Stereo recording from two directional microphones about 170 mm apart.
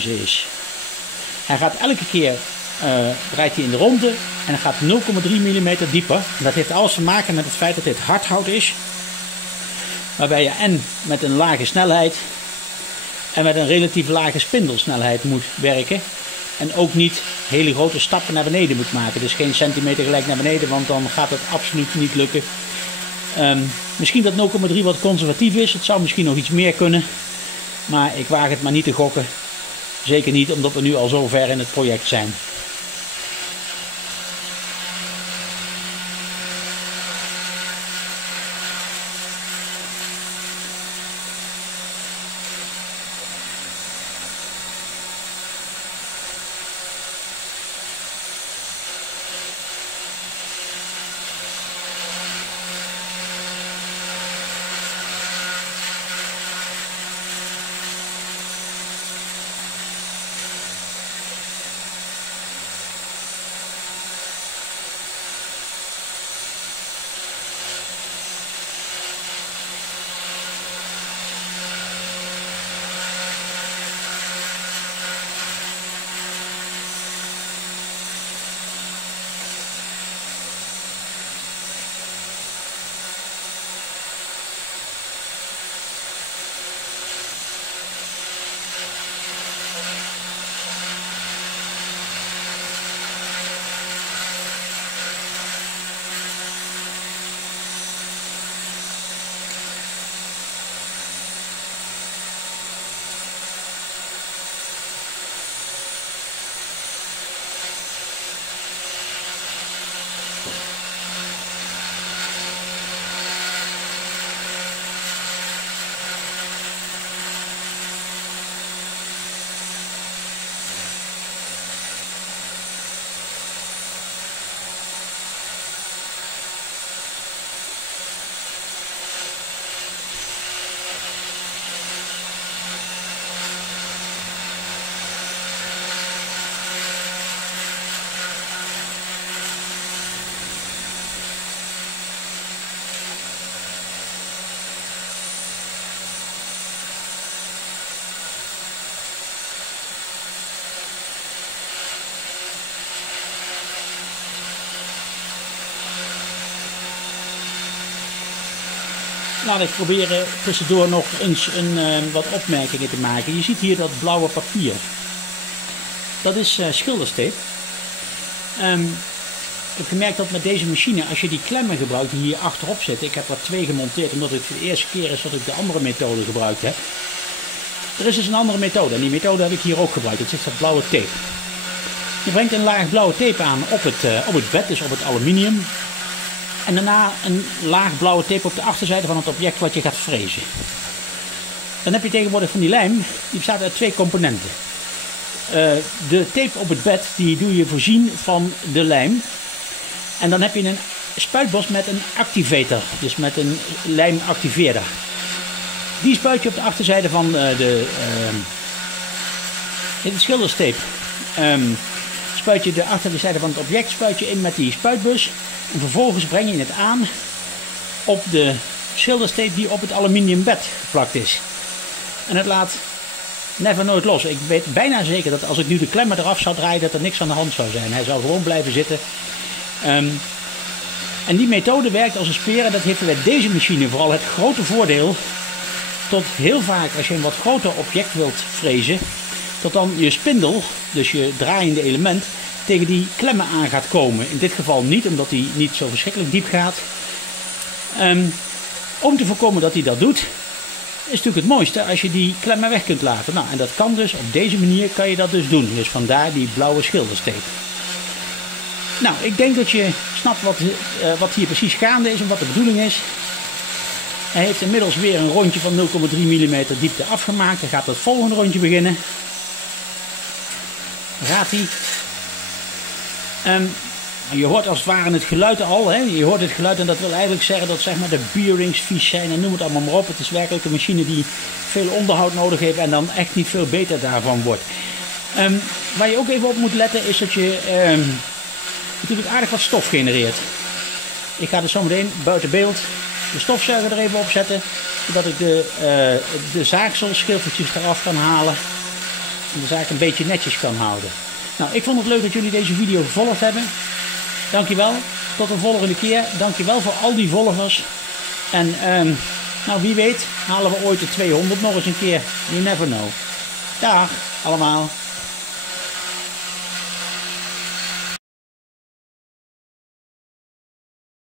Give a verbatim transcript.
is. Hij gaat elke keer uh, draait hij in de ronde en hij gaat nul komma drie millimeter dieper. En dat heeft alles te maken met het feit dat dit hardhout is. Waarbij je en met een lage snelheid en met een relatief lage spindelsnelheid moet werken. En ook niet hele grote stappen naar beneden moet maken. Dus geen centimeter gelijk naar beneden, want dan gaat het absoluut niet lukken. Um, misschien dat nul komma drie wat conservatief is. Het zou misschien nog iets meer kunnen. Maar ik waag het maar niet te gokken. Zeker niet omdat we nu al zo ver in het project zijn. Laat ik proberen tussendoor nog eens een, uh, wat opmerkingen te maken. Je ziet hier dat blauwe papier. Dat is uh, schilderstape. Um, ik heb gemerkt dat met deze machine, als je die klemmen gebruikt die hier achterop zitten, ik heb er twee gemonteerd omdat het de eerste keer is dat ik de andere methode gebruikt heb. Er is dus een andere methode en die methode heb ik hier ook gebruikt. Het zit dat blauwe tape. Je brengt een laag blauwe tape aan op het, uh, op het bed, dus op het aluminium. En daarna een laag blauwe tape op de achterzijde van het object wat je gaat frezen. Dan heb je tegenwoordig van die lijm, die bestaat uit twee componenten. Uh, de tape op het bed, die doe je voorzien van de lijm. En dan heb je een spuitbos met een activator, dus met een lijmactiveerder. Die spuit je op de achterzijde van uh, de uh, schilderstape. Um, spuit je de achterzijde van het object spuit je in met die spuitbus. En vervolgens breng je het aan op de schilderstape die op het aluminiumbed geplakt is. En het laat never nooit los. Ik weet bijna zeker dat als ik nu de klemmen eraf zou draaien dat er niks aan de hand zou zijn. Hij zou gewoon blijven zitten. Um, en die methode werkt als een speer. En dat heeft bij deze machine vooral het grote voordeel. Tot heel vaak als je een wat groter object wilt frezen. Tot dan je spindel, dus je draaiende element, tegen die klemmen aan gaat komen. In dit geval niet, omdat die niet zo verschrikkelijk diep gaat. Um, om te voorkomen dat hij dat doet, is natuurlijk het mooiste als je die klemmen weg kunt laten. Nou, en dat kan dus, op deze manier kan je dat dus doen. Dus vandaar die blauwe schilderstape. Nou, ik denk dat je snapt wat, uh, wat hier precies gaande is en wat de bedoeling is. Hij heeft inmiddels weer een rondje van nul komma drie millimeter diepte afgemaakt. Dan gaat het volgende rondje beginnen. Daar gaat hij. Um, je hoort als het ware het geluid al. Hè? Je hoort het geluid en dat wil eigenlijk zeggen dat zeg maar, de bearings vies zijn en noem het allemaal maar op. Het is werkelijk een machine die veel onderhoud nodig heeft en dan echt niet veel beter daarvan wordt. Um, waar je ook even op moet letten is dat je um, natuurlijk aardig wat stof genereert. Ik ga dus zo meteen buiten beeld de stofzuiger er even op zetten, zodat ik de, uh, de zaagselschilfertjes eraf kan halen en de zaak een beetje netjes kan houden. Nou, ik vond het leuk dat jullie deze video gevolgd hebben. Dankjewel. Tot de volgende keer. Dankjewel voor al die volgers. En um, nou, wie weet halen we ooit de tweehonderd nog eens een keer. You never know. Dag allemaal.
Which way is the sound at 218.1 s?
45° left (ahead or behind).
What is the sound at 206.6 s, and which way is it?
Speech, 45° left (ahead or behind).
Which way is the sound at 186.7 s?
45° left (ahead or behind).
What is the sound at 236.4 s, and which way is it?
Speech, 55° left (ahead or behind).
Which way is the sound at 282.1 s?
50° left (ahead or behind).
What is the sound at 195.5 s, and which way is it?
Speech, 50° left (ahead or behind).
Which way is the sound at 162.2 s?
50° left (ahead or behind).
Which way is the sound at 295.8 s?
50° left (ahead or behind).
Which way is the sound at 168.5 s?
50° left (ahead or behind).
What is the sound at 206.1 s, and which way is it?
Speech, 50° left (ahead or behind).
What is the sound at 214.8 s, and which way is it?
Speech, 50° left (ahead or behind).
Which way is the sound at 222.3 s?
55° left (ahead or behind).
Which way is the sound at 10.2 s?
40° left (ahead or behind).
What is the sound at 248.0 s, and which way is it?
Speech, 50° left (ahead or behind).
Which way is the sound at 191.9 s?
45° left (ahead or behind).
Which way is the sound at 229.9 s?
45° left (ahead or behind).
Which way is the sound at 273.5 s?
50° left (ahead or behind).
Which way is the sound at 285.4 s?
50° left (ahead or behind).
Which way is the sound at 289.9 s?
50° left (ahead or behind).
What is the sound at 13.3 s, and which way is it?
Speech, 45° left (ahead or behind).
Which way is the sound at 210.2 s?
40° left (ahead or behind).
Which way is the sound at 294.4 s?
55° left (ahead or behind).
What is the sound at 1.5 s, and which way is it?
Sizzle, 40° left (ahead or behind).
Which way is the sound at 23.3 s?
45° left (ahead or behind).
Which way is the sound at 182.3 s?
45° left (ahead or behind).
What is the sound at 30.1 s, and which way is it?
Speech, 40° left (ahead or behind).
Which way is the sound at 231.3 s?
45° left (ahead or behind).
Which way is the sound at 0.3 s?
40° left (ahead or behind).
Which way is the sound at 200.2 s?
45° left (ahead or behind).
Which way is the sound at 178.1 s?
50° left (ahead or behind).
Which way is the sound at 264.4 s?
55° left (ahead or behind).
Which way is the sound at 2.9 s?
45° left (ahead or behind).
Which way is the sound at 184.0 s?
45° left (ahead or behind).